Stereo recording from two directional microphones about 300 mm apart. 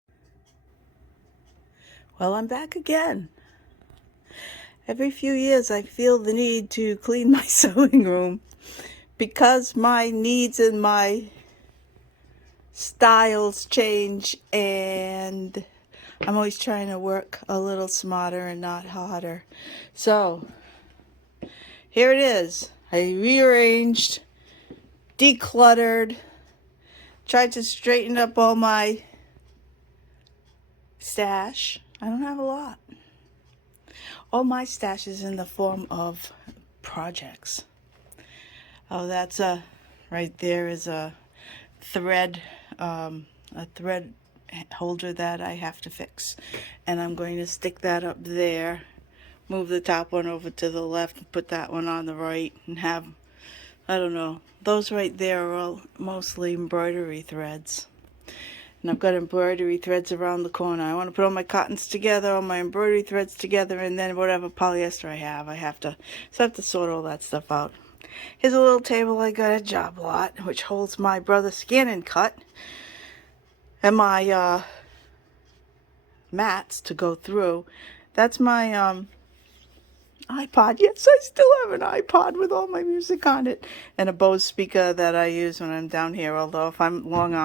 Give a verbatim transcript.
Well, I'm back again. Every few years I feel the need to clean my sewing room because my needs and my styles change, and I'm always trying to work a little smarter and not harder. So here it is. I rearranged, decluttered, tried to straighten up all my stash. I don't have a lot. All my stash is in the form of projects. Oh, that's a, right there is a thread, um, a thread holder that I have to fix. And I'm going to stick that up there, move the top one over to the left, and put that one on the right, and have, I don't know, those right there are all mostly embroidery threads. And I've got embroidery threads around the corner. I want to put all my cottons together, all my embroidery threads together, and then whatever polyester I have, I have to, so I have to sort all that stuff out. Here's a little table I got at Job Lot, which holds my Brother Scan and Cut and my uh, mats to go through. That's my um, iPod. Yes, I still have an iPod with all my music on it, and a Bose speaker that I use when I'm down here, although if I'm long on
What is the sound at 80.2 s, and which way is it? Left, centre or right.
A woman's voice, centre.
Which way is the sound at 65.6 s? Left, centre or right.
Centre.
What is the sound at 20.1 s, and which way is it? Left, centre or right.
Speech, left.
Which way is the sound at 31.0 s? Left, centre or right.
Centre.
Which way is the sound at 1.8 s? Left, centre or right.
Centre.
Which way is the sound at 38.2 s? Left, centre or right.
Centre.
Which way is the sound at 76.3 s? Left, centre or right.
Centre.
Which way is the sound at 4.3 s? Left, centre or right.
Centre.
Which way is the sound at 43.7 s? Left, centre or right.
Centre.